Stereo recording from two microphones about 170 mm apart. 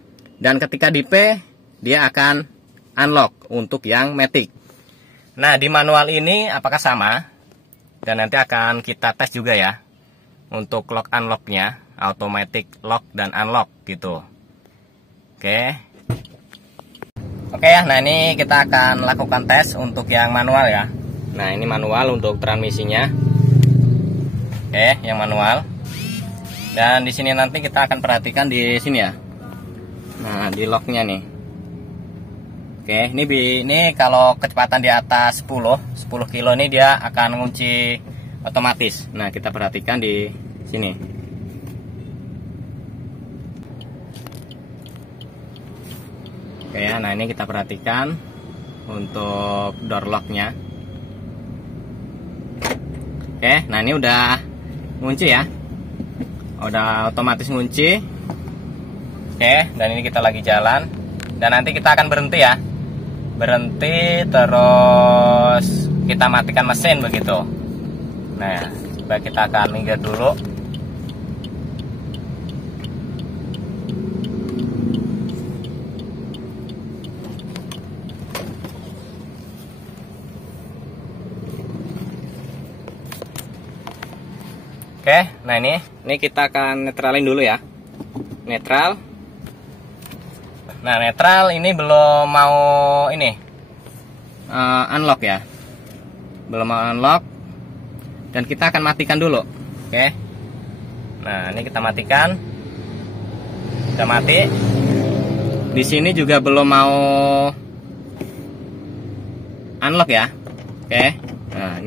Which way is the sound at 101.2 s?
15° right (ahead or behind).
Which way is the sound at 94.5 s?
Centre (ahead or behind).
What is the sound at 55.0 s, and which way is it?
Speech, 15° right (ahead or behind).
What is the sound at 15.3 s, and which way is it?
Speech, 15° right (ahead or behind).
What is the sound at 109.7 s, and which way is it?
A man's voice, centre (ahead or behind).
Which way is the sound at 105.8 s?
Centre (ahead or behind).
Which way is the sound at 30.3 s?
10° right (ahead or behind).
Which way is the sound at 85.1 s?
5° right (ahead or behind).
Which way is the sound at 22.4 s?
5° right (ahead or behind).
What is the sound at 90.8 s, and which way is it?
Speech, 5° right (ahead or behind).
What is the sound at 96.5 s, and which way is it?
Speech, centre (ahead or behind).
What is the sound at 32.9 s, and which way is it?
Speech, 15° right (ahead or behind).